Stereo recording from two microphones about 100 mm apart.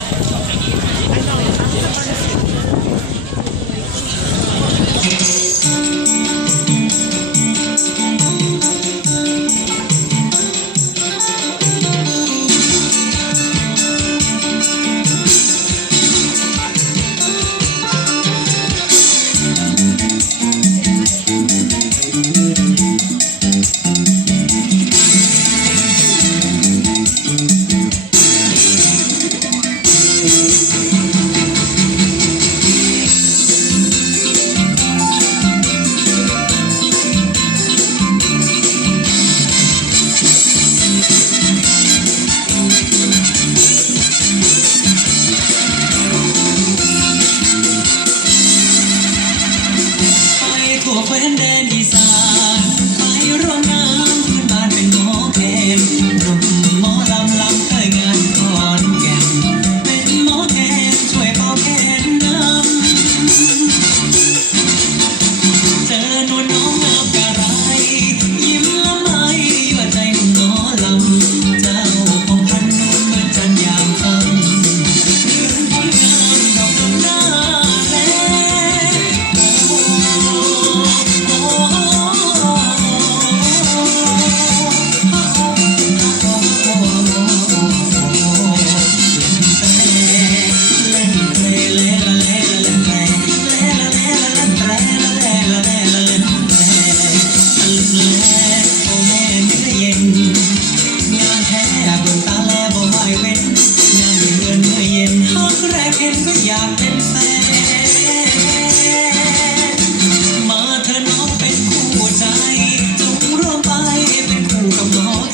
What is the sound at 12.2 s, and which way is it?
Music, 45° left (ahead or behind).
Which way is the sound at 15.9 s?
45° left (ahead or behind).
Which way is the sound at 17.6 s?
45° left (ahead or behind).